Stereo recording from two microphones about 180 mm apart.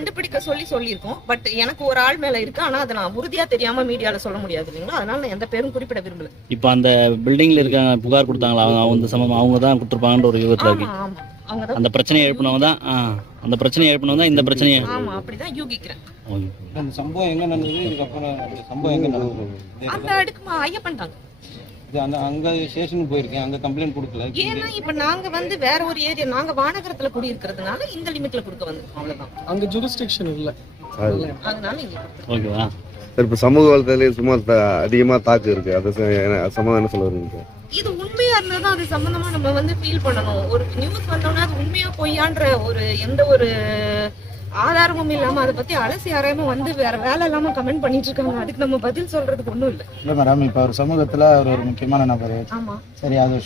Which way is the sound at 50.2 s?
50° left (ahead or behind).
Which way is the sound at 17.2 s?
40° left (ahead or behind).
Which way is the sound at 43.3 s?
5° right (ahead or behind).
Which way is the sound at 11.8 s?
45° right (ahead or behind).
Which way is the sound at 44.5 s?
10° right (ahead or behind).